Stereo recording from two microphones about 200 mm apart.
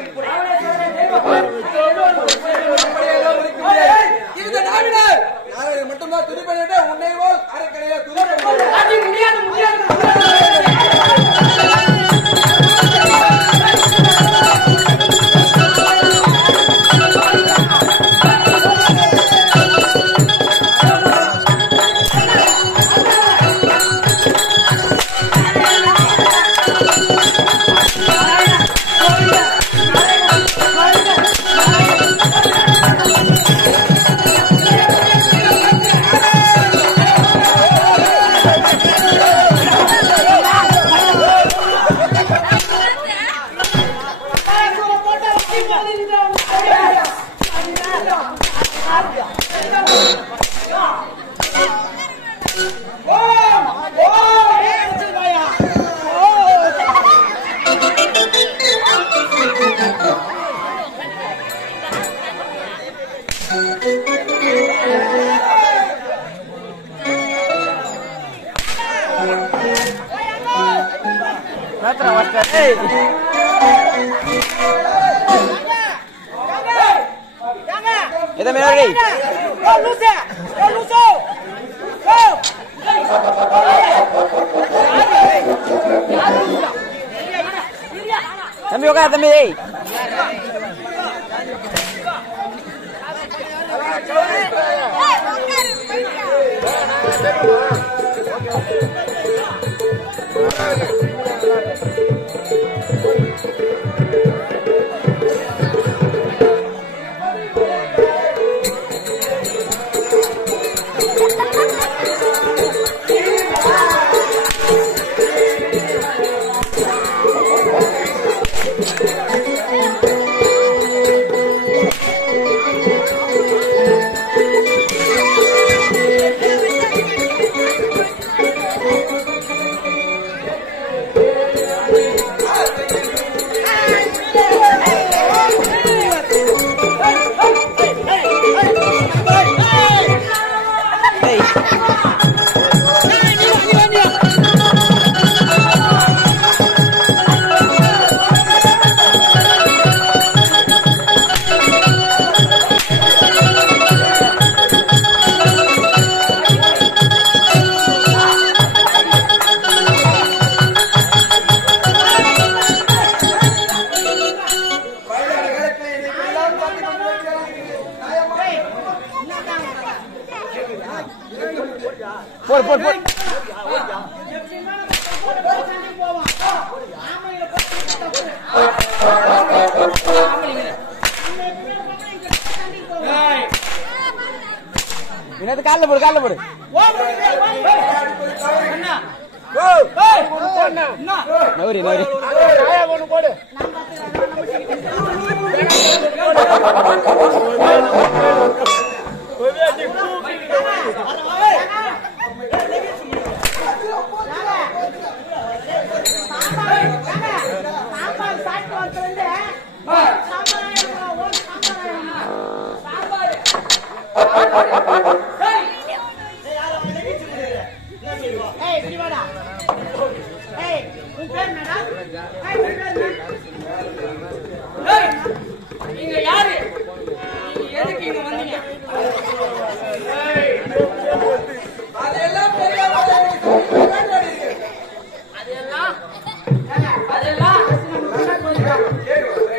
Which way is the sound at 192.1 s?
15° right (ahead or behind).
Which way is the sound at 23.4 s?
50° right (ahead or behind).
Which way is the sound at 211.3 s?
Centre (ahead or behind).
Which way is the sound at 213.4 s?
Centre (ahead or behind).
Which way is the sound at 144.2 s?
Centre (ahead or behind).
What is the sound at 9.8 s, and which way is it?
Music, centre (ahead or behind).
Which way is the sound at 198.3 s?
Centre (ahead or behind).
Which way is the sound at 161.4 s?
5° left (ahead or behind).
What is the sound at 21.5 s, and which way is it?
Bell, 25° right (ahead or behind).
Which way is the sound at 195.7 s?
30° left (ahead or behind).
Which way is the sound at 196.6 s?
10° right (ahead or behind).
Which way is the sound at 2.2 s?
5° right (ahead or behind).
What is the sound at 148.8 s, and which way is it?
Music, 10° left (ahead or behind).